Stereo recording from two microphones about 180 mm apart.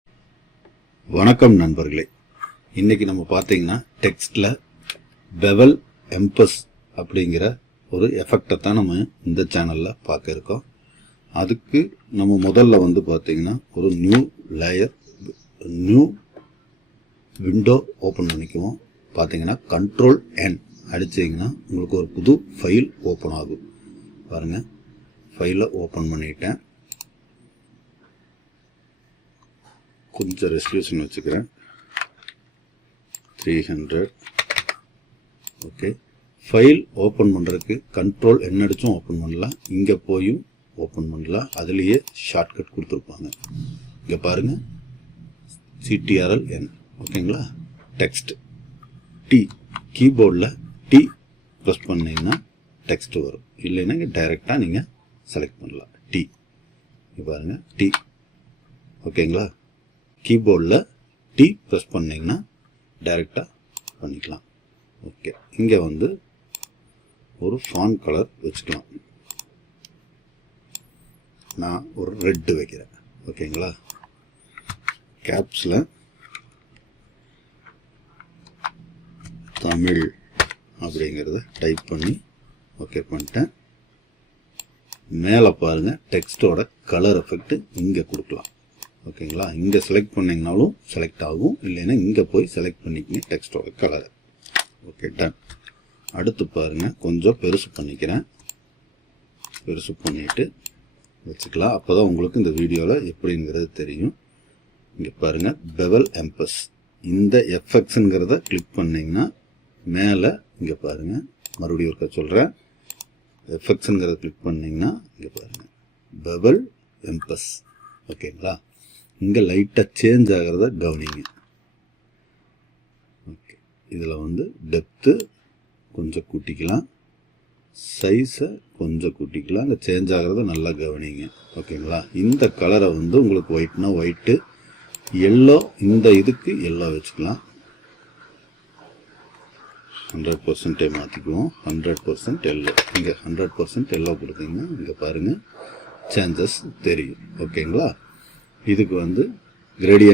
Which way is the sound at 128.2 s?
40° left (ahead or behind).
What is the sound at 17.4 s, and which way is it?
Speech, 35° left (ahead or behind).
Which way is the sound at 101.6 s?
40° left (ahead or behind).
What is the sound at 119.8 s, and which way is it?
Speech, 40° left (ahead or behind).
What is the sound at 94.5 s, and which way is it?
Camera, 70° left (ahead or behind).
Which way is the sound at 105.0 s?
40° left (ahead or behind).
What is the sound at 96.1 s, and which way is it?
Speech, 45° left (ahead or behind).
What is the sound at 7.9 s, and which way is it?
Speech, 40° left (ahead or behind).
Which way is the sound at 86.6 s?
65° left (ahead or behind).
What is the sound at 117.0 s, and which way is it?
Speech, 65° left (ahead or behind).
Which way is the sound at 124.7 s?
40° left (ahead or behind).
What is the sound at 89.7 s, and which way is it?
Speech, 45° left (ahead or behind).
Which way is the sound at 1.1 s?
40° left (ahead or behind).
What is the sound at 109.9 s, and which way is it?
Speech, 40° left (ahead or behind).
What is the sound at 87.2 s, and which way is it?
Speech, 40° left (ahead or behind).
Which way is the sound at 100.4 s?
55° left (ahead or behind).